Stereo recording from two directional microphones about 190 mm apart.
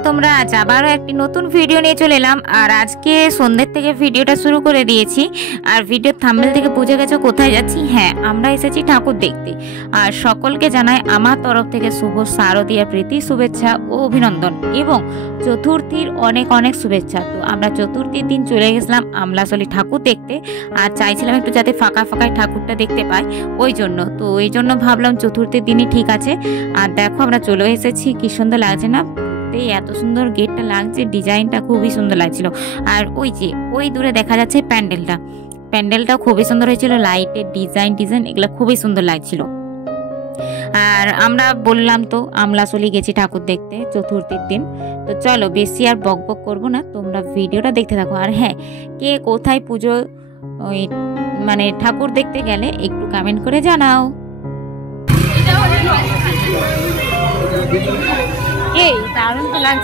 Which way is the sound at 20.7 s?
50° right (ahead or behind).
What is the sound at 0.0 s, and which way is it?
Speech, 45° right (ahead or behind).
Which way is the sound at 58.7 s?
25° left (ahead or behind).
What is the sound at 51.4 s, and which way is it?
Speech, 40° right (ahead or behind).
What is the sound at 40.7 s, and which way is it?
Speech, 50° right (ahead or behind).